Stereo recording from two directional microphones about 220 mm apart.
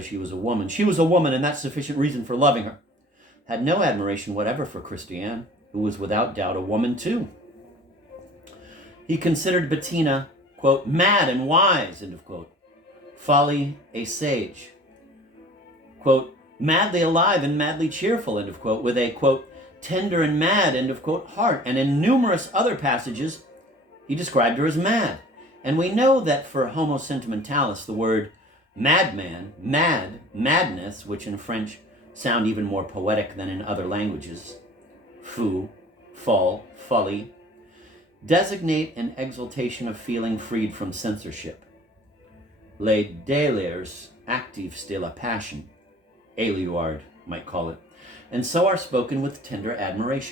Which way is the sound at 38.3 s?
35° right (ahead or behind).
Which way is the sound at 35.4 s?
35° right (ahead or behind).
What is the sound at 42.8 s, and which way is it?
Speech, 35° right (ahead or behind).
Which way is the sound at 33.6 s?
35° right (ahead or behind).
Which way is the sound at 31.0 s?
35° right (ahead or behind).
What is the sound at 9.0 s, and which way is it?
Speech, 35° right (ahead or behind).